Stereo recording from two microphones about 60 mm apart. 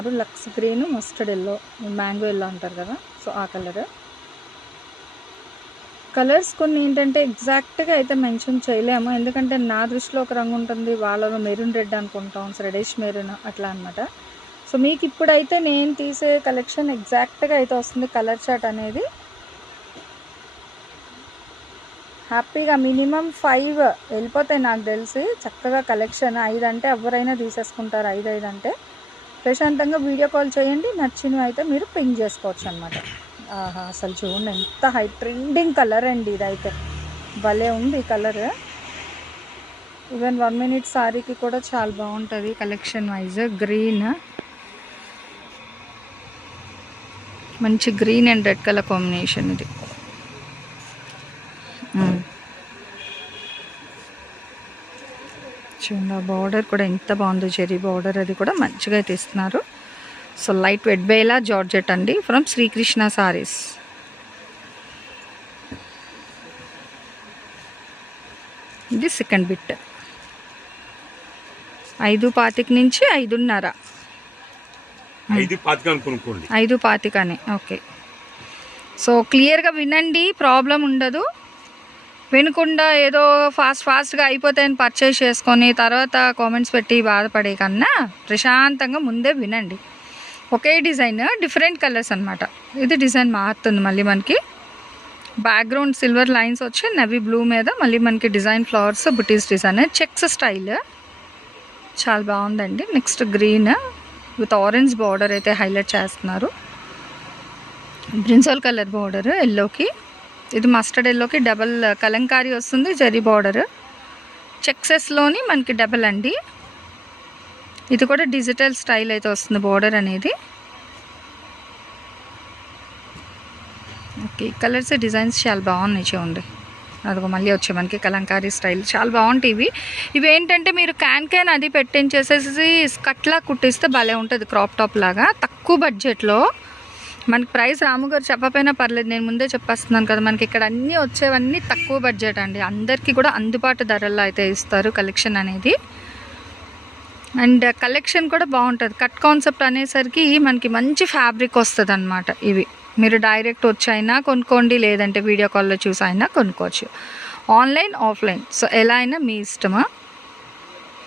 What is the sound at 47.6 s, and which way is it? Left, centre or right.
Speech, centre.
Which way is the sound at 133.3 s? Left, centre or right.
Centre.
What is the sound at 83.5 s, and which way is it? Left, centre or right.
Speech, centre.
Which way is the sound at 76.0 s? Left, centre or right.
Centre.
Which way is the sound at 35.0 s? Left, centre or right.
Right.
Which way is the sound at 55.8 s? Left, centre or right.
Centre.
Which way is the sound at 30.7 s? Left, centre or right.
Right.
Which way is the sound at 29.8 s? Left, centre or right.
Right.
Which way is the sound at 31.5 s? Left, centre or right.
Right.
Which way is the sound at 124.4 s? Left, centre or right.
Centre.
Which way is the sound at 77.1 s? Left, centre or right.
Centre.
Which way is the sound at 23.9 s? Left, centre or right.
Right.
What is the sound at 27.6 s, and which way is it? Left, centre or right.
Speech, right.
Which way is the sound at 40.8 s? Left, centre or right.
Right.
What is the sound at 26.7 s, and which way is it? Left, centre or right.
Speech, right.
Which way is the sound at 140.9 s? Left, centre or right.
Right.